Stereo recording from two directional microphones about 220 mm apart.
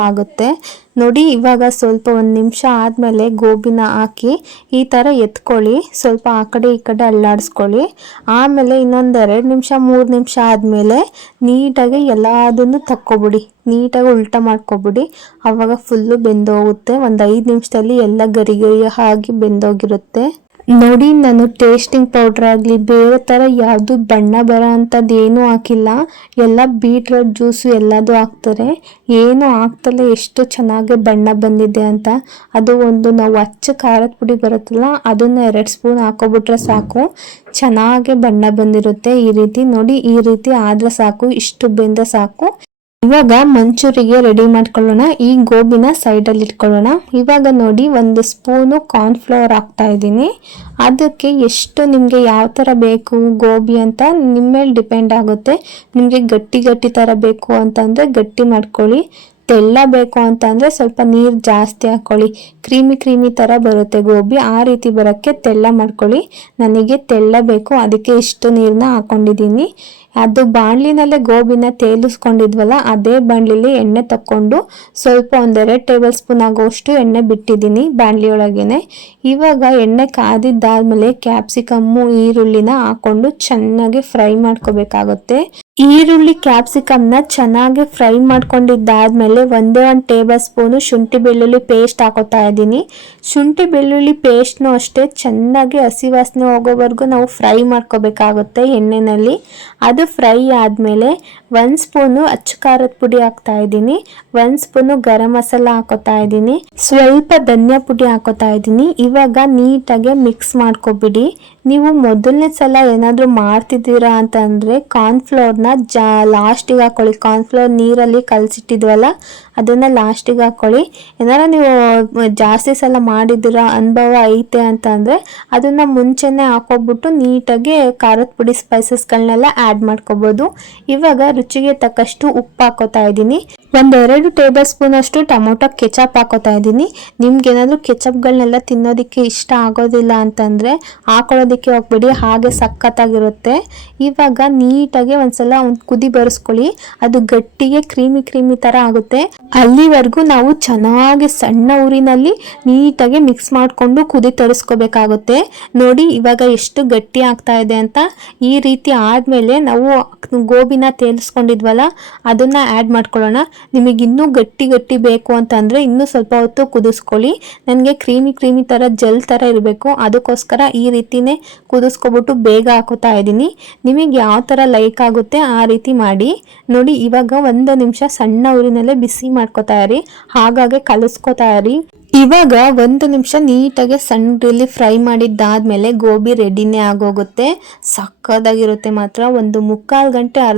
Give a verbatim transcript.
ಆಗುತ್ತೆ ನೋಡಿ. ಇವಾಗ ಸ್ವಲ್ಪ ಒಂದು ನಿಮಿಷ ಆದಮೇಲೆ ಗೋಬಿನ ಹಾಕಿ ಈ ಥರ ಎತ್ಕೊಳ್ಳಿ, ಸ್ವಲ್ಪ ಆ ಕಡೆ ಈ ಕಡೆ ಅಲ್ಲಾಡಿಸ್ಕೊಳ್ಳಿ. ಆಮೇಲೆ ಇನ್ನೊಂದು ಎರಡು ನಿಮಿಷ ಮೂರು ನಿಮಿಷ ಆದಮೇಲೆ ನೀಟಾಗಿ ಎಲ್ಲದನ್ನು ತಕ್ಕೊಬಿಡಿ, ನೀಟಾಗಿ ಉಲ್ಟ ಮಾಡ್ಕೊಬಿಡಿ. ಆವಾಗ ಫುಲ್ಲು ಬೆಂದೋಗುತ್ತೆ. ಒಂದು ಐದು ನಿಮಿಷದಲ್ಲಿ ಎಲ್ಲ ಗರಿ ಗರಿ ಆಗಿ ಬೆಂದೋಗಿರುತ್ತೆ ನೋಡಿ. ನಾನು ಟೇಸ್ಟಿಂಗ್ ಪೌಡ್ರ್ ಆಗಲಿ ಬೇರೆ ಥರ ಯಾವುದು ಬಣ್ಣ ಬರೋ ಅಂಥದ್ದು ಏನೂ ಹಾಕಿಲ್ಲ. ಎಲ್ಲ ಬೀಟ್ರೂಟ್ ಜ್ಯೂಸು ಎಲ್ಲದೂ ಹಾಕ್ತಾರೆ, ಏನೂ ಹಾಕ್ತಲೇ ಎಷ್ಟು ಚೆನ್ನಾಗಿ ಬಣ್ಣ ಬಂದಿದೆ ಅಂತ. ಅದು ಒಂದು ನಾವು ಅಚ್ಚ ಖಾರದ ಪುಡಿ ಬರುತ್ತಲ್ಲ ಅದನ್ನು ಎರಡು ಸ್ಪೂನ್ ಹಾಕೋಬಿಟ್ರೆ ಸಾಕು, ಚೆನ್ನಾಗಿ ಬಣ್ಣ ಬಂದಿರುತ್ತೆ. ಈ ರೀತಿ ನೋಡಿ, ಈ ರೀತಿ ಆದರೆ ಸಾಕು, ಇಷ್ಟು ಬೆಂದ ಸಾಕು. ಇವಾಗ ಮಂಚೂರಿಗೆ ರೆಡಿ ಮಾಡ್ಕೊಳ್ಳೋಣ. ಈ ಗೋಬಿನ ಸೈಡಲ್ಲಿ ಇಟ್ಕೊಳ್ಳೋಣ. ಇವಾಗ ನೋಡಿ ಒಂದು ಸ್ಪೂನು ಕಾರ್ನ್ಫ್ಲವರ್ ಹಾಕ್ತಾ ಇದ್ದೀನಿ. ಅದಕ್ಕೆ ಎಷ್ಟು ನಿಮಗೆ ಯಾವ ಥರ ಬೇಕು ಗೋಬಿ ಅಂತ ನಿಮ್ಮ ಮೇಲೆ ಡಿಪೆಂಡ್ ಆಗುತ್ತೆ. ನಿಮಗೆ ಗಟ್ಟಿ ಗಟ್ಟಿ ಥರ ಬೇಕು ಅಂತಂದರೆ ಗಟ್ಟಿ ಮಾಡ್ಕೊಳ್ಳಿ, ತೆಳ್ಳ ಬೇಕು ಅಂತಂದರೆ ಸ್ವಲ್ಪ ನೀರು ಜಾಸ್ತಿ ಹಾಕ್ಕೊಳ್ಳಿ. ಕ್ರೀಮಿ ಕ್ರೀಮಿ ಥರ ಬರುತ್ತೆ ಗೋಬಿ, ಆ ರೀತಿ ಬರೋಕ್ಕೆ ತೆಳ್ಳ ಮಾಡ್ಕೊಳ್ಳಿ. ನನಗೆ ತೆಳ್ಳ ಬೇಕು, ಅದಕ್ಕೆ ಇಷ್ಟು ನೀರನ್ನ ಹಾಕ್ಕೊಂಡಿದ್ದೀನಿ. ಅದು ಬಾಣಲಿನಲ್ಲೇ ಗೋಬಿನ ತೇಲಿಸ್ಕೊಂಡಿದ್ವಲ್ಲ ಅದೇ ಬಾಣಲಿಲಿ ಎಣ್ಣೆ ತಕ್ಕೊಂಡು ಸ್ವಲ್ಪ ಒಂದೆರಡು ಟೇಬಲ್ ಸ್ಪೂನ್ ಆಗೋಷ್ಟು ಎಣ್ಣೆ ಬಿಟ್ಟಿದ್ದೀನಿ ಬಾಣಲಿಯೊಳಗೇನೆ. ಇವಾಗ ಎಣ್ಣೆ ಕಾದಿದ್ದಾದ್ಮೇಲೆ ಕ್ಯಾಪ್ಸಿಕಮ್ಮು ಈರುಳ್ಳಿನ ಹಾಕೊಂಡು ಚೆನ್ನಾಗಿ ಫ್ರೈ ಮಾಡ್ಕೋಬೇಕಾಗುತ್ತೆ. ಈರುಳ್ಳಿ ಕ್ಯಾಪ್ಸಿಕಮ್ನ ಚೆನ್ನಾಗಿ ಫ್ರೈ ಮಾಡ್ಕೊಂಡಿದ್ದಾದ್ಮೇಲೆ ಒಂದೇ ಒಂದು ಟೇಬಲ್ ಸ್ಪೂನು ಶುಂಠಿ ಬೆಳ್ಳುಳ್ಳಿ ಪೇಸ್ಟ್ ಹಾಕೋತಾ ಇದ್ದೀನಿ. ಶುಂಠಿ ಬೆಳ್ಳುಳ್ಳಿ ಪೇಸ್ಟ್ನು ಅಷ್ಟೇ ಚೆನ್ನಾಗಿ ಹಸಿ ವಾಸನೆ ಹೋಗೋವರೆಗೂ ನಾವು ಫ್ರೈ ಮಾಡ್ಕೋಬೇಕಾಗುತ್ತೆ ಎಣ್ಣೆನಲ್ಲಿ. ಅದು ಫ್ರೈ ಆದಮೇಲೆ ಒಂದು ಸ್ಪೂನು ಅಚ್ಚ ಖಾರದ ಪುಡಿ ಹಾಕ್ತಾ ಇದ್ದೀನಿ, ಒಂದು ಸ್ಪೂನು ಗರಂ ಮಸಾಲ ಹಾಕೋತಾ ಇದ್ದೀನಿ, ಸ್ವಲ್ಪ ಧನಿಯಾ ಪುಡಿ ಹಾಕೋತಾ ಇದ್ದೀನಿ. ಇವಾಗ ನೀಟಾಗಿ ಮಿಕ್ಸ್ ಮಾಡ್ಕೊಬಿಡಿ. ನೀವು ಮೊದಲನೇ ಸಲ ಏನಾದರೂ ಮಾಡ್ತಿದ್ದೀರಾ ಅಂತಂದರೆ ಕಾರ್ನ್ಫ್ಲೋರ್ನ ಜಾ ಲಾಸ್ಟಿಗೆ ಹಾಕ್ಕೊಳ್ಳಿ. ಕಾರ್ನ್ಫ್ಲೋರ್ ನೀರಲ್ಲಿ ಕಲಸಿಟ್ಟಿದ್ವಲ್ಲ ಅದನ್ನು ಲಾಸ್ಟಿಗೆ ಹಾಕ್ಕೊಳ್ಳಿ. ಏನಾರ ನೀವು ಜಾಸ್ತಿ ಸಲ ಮಾಡಿದ್ದೀರಾ ಅನುಭವ ಐತೆ ಅಂತಂದರೆ ಅದನ್ನು ಮುಂಚೆನೇ ಹಾಕೋಬಿಟ್ಟು ನೀಟಾಗಿ ಖಾರದ ಪುಡಿ ಸ್ಪೈಸಸ್ಗಳನ್ನೆಲ್ಲ ಆ್ಯಡ್ ಮಾಡ್ಕೋಬೋದು. ಇವಾಗ ರುಚಿಗೆ ತಕ್ಕಷ್ಟು ಉಪ್ಪು ಹಾಕೋತಾ ಇದ್ದೀನಿ. ಒಂದೆರಡು ಟೇಬಲ್ ಸ್ಪೂನ್ ಅಷ್ಟು ಟೊಮೊಟೊ ಕೆಚಪ್ ಹಾಕೋತಾ ಇದ್ದೀನಿ. ನಿಮ್ಗೆ ಏನಾದರೂ ಕೆಚಪ್ಗಳನ್ನೆಲ್ಲ ತಿನ್ನೋದಕ್ಕೆ ಇಷ್ಟ ಆಗೋದಿಲ್ಲ ಅಂತಂದರೆ ಹಾಕೊಳ್ಳೋದಕ್ಕೆ ಹೋಗ್ಬಿಡಿ, ಹಾಗೆ ಸಖತ್ತಾಗಿರುತ್ತೆ. ಇವಾಗ ನೀಟಾಗಿ ಒಂದ್ಸಲ ಒಂದು ಕುದಿ ಬರೆಸ್ಕೊಳ್ಳಿ. ಅದು ಗಟ್ಟಿಗೆ ಕ್ರೀಮಿ ಕ್ರೀಮಿ ಥರ ಆಗುತ್ತೆ. ಅಲ್ಲಿವರೆಗೂ ನಾವು ಚೆನ್ನಾಗಿ ಸಣ್ಣ ಊರಿನಲ್ಲಿ ನೀಟಾಗಿ ಮಿಕ್ಸ್ ಮಾಡಿಕೊಂಡು ಕುದಿ ತರಿಸ್ಕೋಬೇಕಾಗುತ್ತೆ. ನೋಡಿ ಇವಾಗ ಎಷ್ಟು ಗಟ್ಟಿ ಆಗ್ತಾ ಇದೆ ಅಂತ. ಈ ರೀತಿ ಆದಮೇಲೆ ನಾವು ಗೋಬಿನ ತೇಲಿಸ್ಕೊಂಡಿದ್ವಲ್ಲ ಅದನ್ನ ಆ್ಯಡ್ ಮಾಡ್ಕೊಳ್ಳೋಣ. ನಿಮಗೆ ಇನ್ನೂ ಗಟ್ಟಿ ಗಟ್ಟಿ ಬೇಕು ಅಂತಂದರೆ ಇನ್ನೂ ಸ್ವಲ್ಪ ಹೊತ್ತು ಕುದಿಸ್ಕೊಳ್ಳಿ. ನನಗೆ ಕ್ರೀಮಿ ಕ್ರೀಮಿ ಥರ ಜೆಲ್ ಥರ ಇರಬೇಕು, ಅದಕ್ಕೋಸ್ಕರ ಈ ರೀತಿನೇ ಕುದಿಸ್ಕೊಬಿಟ್ಟು ಬೇಗ ಹಾಕೋತಾ ಇದ್ದೀನಿ. ನಿಮಗೆ ಯಾವ ಥರ ಲೈಕ್ ಆಗುತ್ತೆ ಆ ರೀತಿ ಮಾಡಿ. ನೋಡಿ ಇವಾಗ ಒಂದು ನಿಮಿಷ ಸಣ್ಣ ಊರಿನಲ್ಲೇ ಬಿಸಿ ಮಾಡ್ಕೋತಾ ಇರಿ, ಹಾಗಾಗಿ ಕಲಿಸ್ಕೋತಾ ಇರಿ. ಇವಾಗ ಒಂದು ನಿಮಿಷ ನೀಟಾಗಿ ಸಣ್ಣಲ್ಲಿ ಫ್ರೈ ಮಾಡಿದ್ದಾದ್ಮೇಲೆ ಗೋಬಿ ರೆಡಿನೇ ಆಗೋಗುತ್ತೆ. ಸಕ್ಕದಾಗಿರುತ್ತೆ ಮಾತ್ರ. ಒಂದು ಮುಕ್ಕಾಲು ಗಂಟೆ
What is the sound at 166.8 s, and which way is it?
A woman's voice, 30° right (ahead or behind).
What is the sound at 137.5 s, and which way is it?
Speech, 20° right (ahead or behind).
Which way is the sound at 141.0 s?
35° right (ahead or behind).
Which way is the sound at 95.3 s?
25° right (ahead or behind).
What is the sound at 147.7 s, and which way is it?
A woman's voice, 20° right (ahead or behind).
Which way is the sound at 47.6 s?
35° right (ahead or behind).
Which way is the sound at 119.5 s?
30° right (ahead or behind).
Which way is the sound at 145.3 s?
35° right (ahead or behind).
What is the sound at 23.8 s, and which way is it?
Speech, 35° right (ahead or behind).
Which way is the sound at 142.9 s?
35° right (ahead or behind).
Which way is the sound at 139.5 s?
40° right (ahead or behind).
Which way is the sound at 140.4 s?
20° right (ahead or behind).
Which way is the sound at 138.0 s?
35° right (ahead or behind).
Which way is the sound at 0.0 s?
35° right (ahead or behind).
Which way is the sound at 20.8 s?
45° right (ahead or behind).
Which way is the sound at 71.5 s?
35° right (ahead or behind).